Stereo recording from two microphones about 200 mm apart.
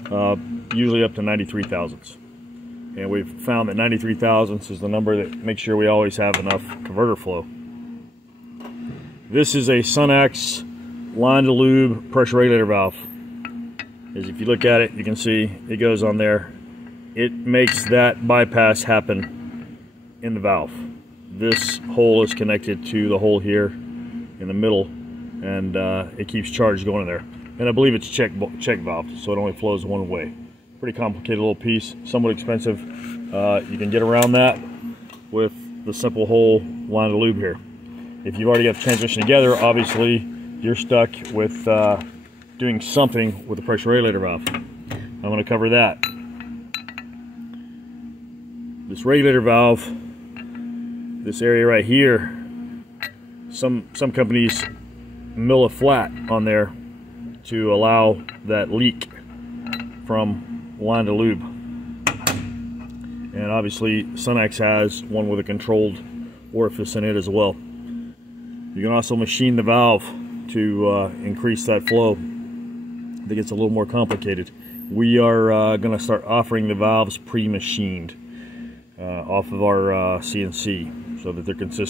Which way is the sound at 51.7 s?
Centre (ahead or behind).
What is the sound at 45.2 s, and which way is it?
Speech, 20° right (ahead or behind).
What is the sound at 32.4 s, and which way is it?
Speech, 15° left (ahead or behind).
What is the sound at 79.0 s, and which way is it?
Speech, 15° right (ahead or behind).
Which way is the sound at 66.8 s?
30° right (ahead or behind).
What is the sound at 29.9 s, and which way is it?
Speech, 10° right (ahead or behind).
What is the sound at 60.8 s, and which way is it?
Speech, 5° right (ahead or behind).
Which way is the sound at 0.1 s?
15° right (ahead or behind).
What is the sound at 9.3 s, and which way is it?
Speech, 10° right (ahead or behind).